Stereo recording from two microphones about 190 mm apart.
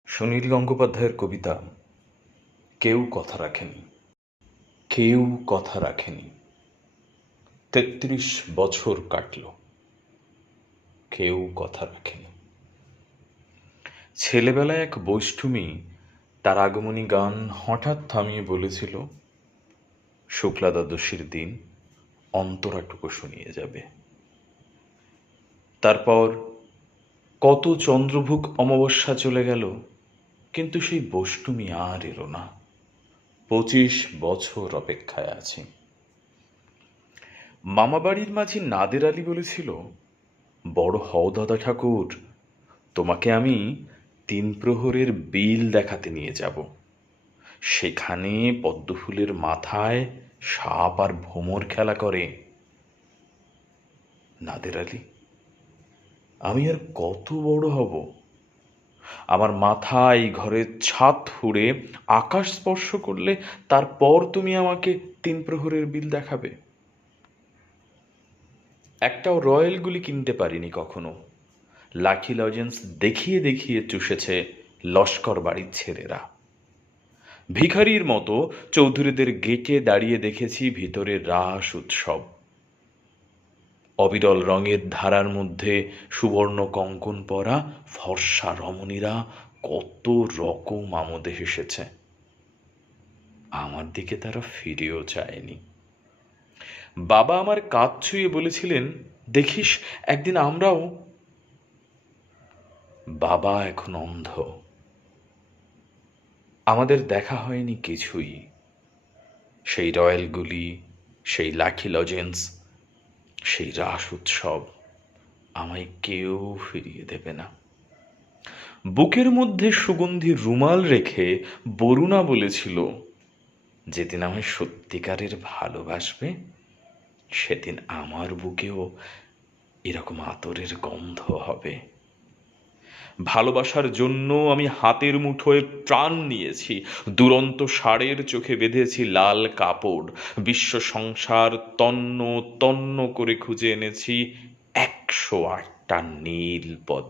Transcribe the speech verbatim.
সুনীল গঙ্গোপাধ্যায়ের কবিতা কেউ কথা রাখেনি। কেউ কথা রাখেনি। তেত্রিশ বছর কাটল, কেউ কথা রাখেনি। ছেলেবেলায় এক বৈষ্ণবী তার আগমনী গান হঠাৎ থামিয়ে বলেছিল, শুক্লা দ্বাদশীর দিন অন্তরাটুকু শুনিয়ে যাবে। তারপর কত চন্দ্রভুক অমাবস্যা চলে গেল, কিন্তু সেই বৈষ্ণবী আর এলো না। পঁচিশ বছর অপেক্ষায় আছি। মামাবাড়ির মাঝি নাদের আলী বলেছিল, বড় হও দাদা ঠাকুর, তোমাকে আমি তিন প্রহরের বিল দেখাতে নিয়ে যাব। সেখানে পদ্মফুলের মাথায় সাপ আর ভোমর খেলা করে। নাদের আলী, আমি আর কত বড় হব? আমার মাথা এই ঘরের ছাদ ফুঁড়ে আকাশ স্পর্শ করলে তারপর তুমি আমাকে তিন প্রহরের বিল দেখাবে? একটাও রয়্যাল গুলি কিনতে পারিনি কখনো। লাকি লজেন্স দেখিয়ে দেখিয়ে চুষেছে লস্কর বাড়ির ছেলেরা। ভিখারির মতো চৌধুরীদের গেটে দাঁড়িয়ে দেখেছি ভিতরে রাস উৎসব। অবিরল রঙের ধারার মধ্যে সুবর্ণ কঙ্কন পরা ফর্সা রমণীরা কত রকম আমোদে হেসেছে। আমার দিকে তারা ফিরেও চায়নি। বাবা আমার কাঁধ ছুঁয়ে বলেছিলেন, দেখিস একদিন আমরাও। বাবা এখন অন্ধ। আমাদের দেখা হয়নি কিছুই। সেই রয়্যালগুলি, সেই লাকি লজেন্স, সেই রাস উৎসব আমায় কেউ ফিরিয়ে দেবে না। বুকের মধ্যে সুগন্ধি রুমাল রেখে বরুণা বলেছিল, যেদিন আমায় সত্যিকারের ভালোবাসবে সেদিন আমার বুকেও এরকম আতরের গন্ধ হবে। ভালোবাসার জন্য আমি হাতের মুঠোয় প্রাণ নিয়েছি। দুরন্ত ষাঁড়ের চোখে বেঁধেছি লাল কাপড়। বিশ্ব সংসার তন্ন তন্ন করে খুঁজে এনেছি একশো আটটা নীল পদ্ম।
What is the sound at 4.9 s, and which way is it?
Speech, 25° right (ahead or behind).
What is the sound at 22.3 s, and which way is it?
A man's voice, 20° right (ahead or behind).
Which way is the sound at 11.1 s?
25° right (ahead or behind).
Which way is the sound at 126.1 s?
5° right (ahead or behind).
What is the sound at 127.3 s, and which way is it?
A man's voice, 5° right (ahead or behind).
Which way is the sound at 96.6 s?
5° right (ahead or behind).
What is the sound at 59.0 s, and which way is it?
A man's voice, 5° right (ahead or behind).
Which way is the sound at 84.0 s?
5° right (ahead or behind).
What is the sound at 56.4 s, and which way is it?
Speech, 10° right (ahead or behind).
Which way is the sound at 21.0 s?
5° right (ahead or behind).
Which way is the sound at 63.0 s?
5° right (ahead or behind).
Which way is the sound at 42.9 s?
5° right (ahead or behind).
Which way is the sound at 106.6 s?
5° right (ahead or behind).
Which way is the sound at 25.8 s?
5° right (ahead or behind).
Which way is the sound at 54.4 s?
10° right (ahead or behind).